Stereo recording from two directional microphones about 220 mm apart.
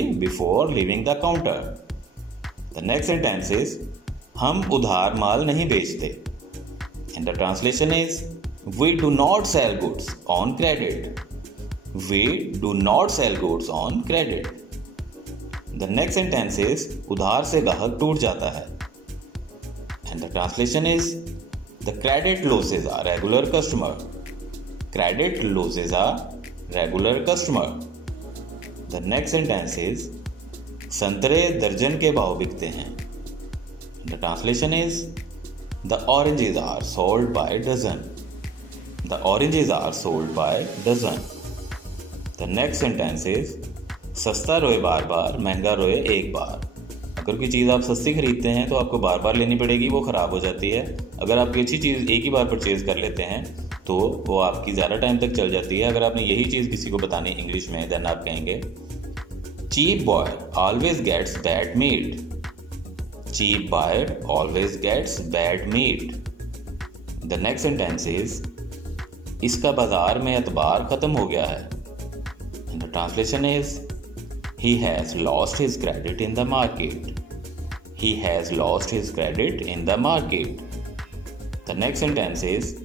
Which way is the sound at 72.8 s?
15° right (ahead or behind).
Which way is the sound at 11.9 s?
15° right (ahead or behind).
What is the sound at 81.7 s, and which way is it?
Speech, 15° right (ahead or behind).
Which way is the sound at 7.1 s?
15° right (ahead or behind).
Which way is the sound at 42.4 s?
10° right (ahead or behind).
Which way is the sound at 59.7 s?
15° right (ahead or behind).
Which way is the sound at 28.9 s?
15° right (ahead or behind).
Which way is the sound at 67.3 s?
15° right (ahead or behind).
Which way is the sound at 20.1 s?
15° right (ahead or behind).